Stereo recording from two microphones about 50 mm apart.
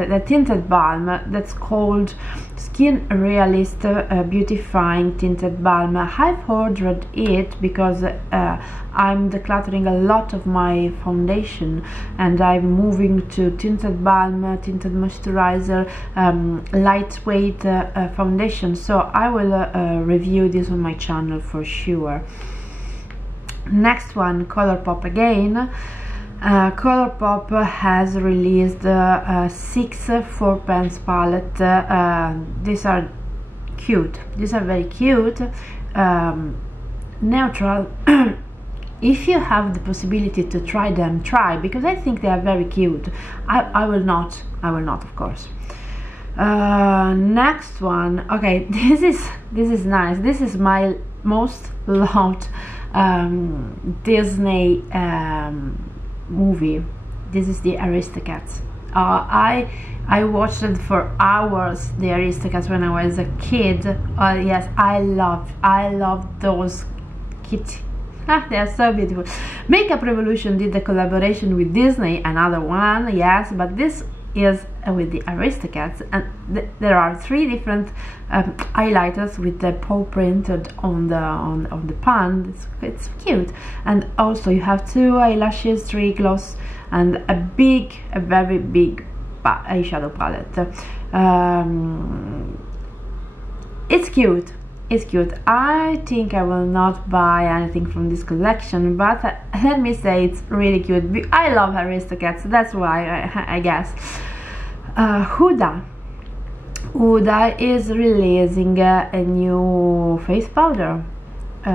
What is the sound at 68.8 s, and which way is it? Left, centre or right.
A woman's voice, centre.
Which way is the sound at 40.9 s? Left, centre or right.
Right.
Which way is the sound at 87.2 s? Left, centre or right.
Right.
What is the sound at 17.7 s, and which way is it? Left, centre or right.
Speech, right.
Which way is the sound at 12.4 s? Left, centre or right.
Right.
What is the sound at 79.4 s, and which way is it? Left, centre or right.
A woman's voice, centre.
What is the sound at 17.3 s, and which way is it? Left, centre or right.
A woman's voice, centre.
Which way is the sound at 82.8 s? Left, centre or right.
Right.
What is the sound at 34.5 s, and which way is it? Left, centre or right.
A woman's voice, right.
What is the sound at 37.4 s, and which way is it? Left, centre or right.
A woman's voice, right.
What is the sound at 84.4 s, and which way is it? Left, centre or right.
Speech, centre.